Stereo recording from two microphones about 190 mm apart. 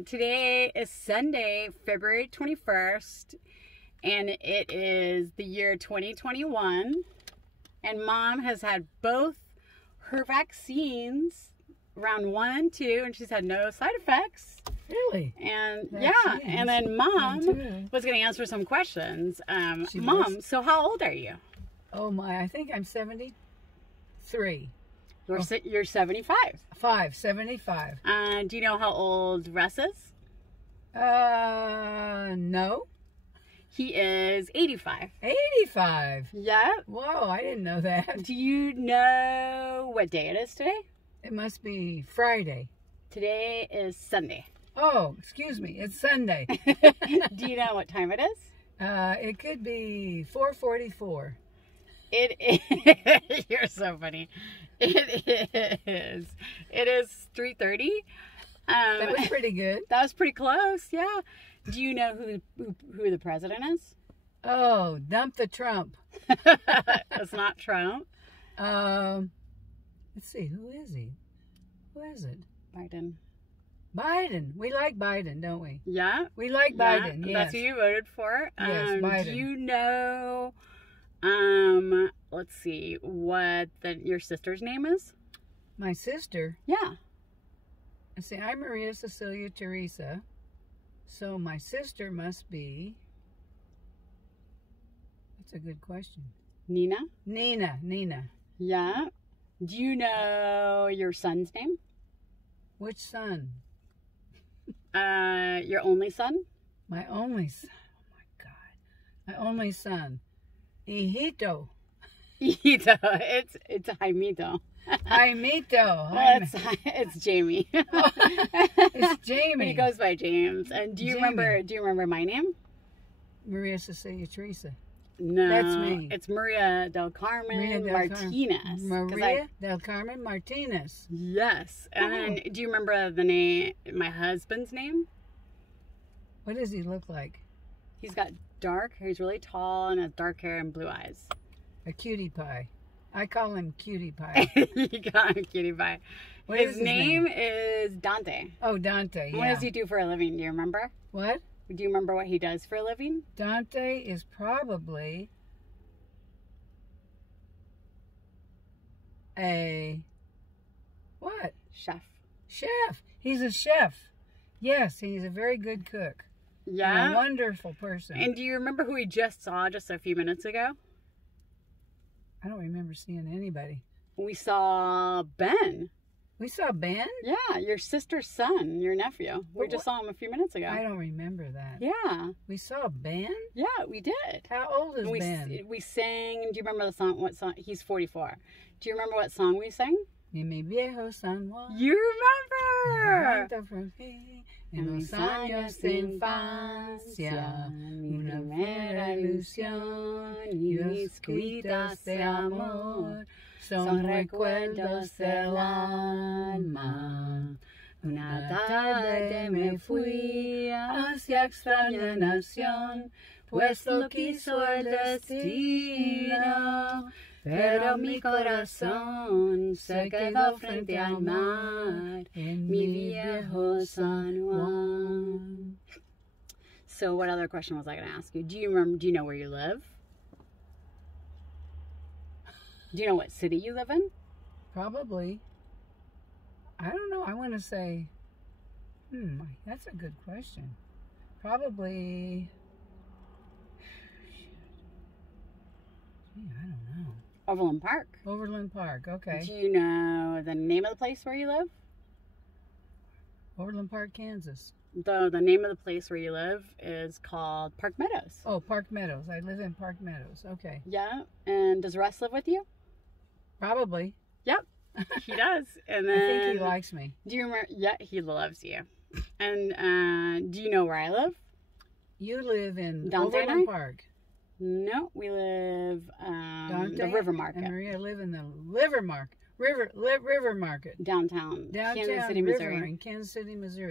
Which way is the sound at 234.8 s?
10° right (ahead or behind).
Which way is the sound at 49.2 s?
15° right (ahead or behind).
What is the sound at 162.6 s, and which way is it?
Speech, 15° right (ahead or behind).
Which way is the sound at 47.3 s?
Centre (ahead or behind).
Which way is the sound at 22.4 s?
15° right (ahead or behind).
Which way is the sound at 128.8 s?
10° right (ahead or behind).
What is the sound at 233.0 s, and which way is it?
Speech, 10° right (ahead or behind).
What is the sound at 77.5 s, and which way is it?
Speech, centre (ahead or behind).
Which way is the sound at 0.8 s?
5° right (ahead or behind).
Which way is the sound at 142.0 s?
15° right (ahead or behind).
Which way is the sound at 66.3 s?
5° right (ahead or behind).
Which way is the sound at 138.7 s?
5° right (ahead or behind).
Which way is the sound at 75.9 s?
5° right (ahead or behind).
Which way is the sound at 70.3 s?
15° right (ahead or behind).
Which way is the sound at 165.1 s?
15° right (ahead or behind).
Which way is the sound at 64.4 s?
15° right (ahead or behind).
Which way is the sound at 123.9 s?
15° right (ahead or behind).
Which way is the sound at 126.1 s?
Centre (ahead or behind).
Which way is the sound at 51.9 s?
5° right (ahead or behind).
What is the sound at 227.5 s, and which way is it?
Speech, 5° right (ahead or behind).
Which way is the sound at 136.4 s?
15° right (ahead or behind).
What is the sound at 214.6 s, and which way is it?
Speech, 5° right (ahead or behind).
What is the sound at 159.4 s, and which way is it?
Speech, 15° right (ahead or behind).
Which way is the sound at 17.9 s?
Centre (ahead or behind).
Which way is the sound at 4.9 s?
Centre (ahead or behind).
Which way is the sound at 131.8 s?
Centre (ahead or behind).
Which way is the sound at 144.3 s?
Centre (ahead or behind).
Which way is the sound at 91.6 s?
15° right (ahead or behind).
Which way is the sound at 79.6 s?
Centre (ahead or behind).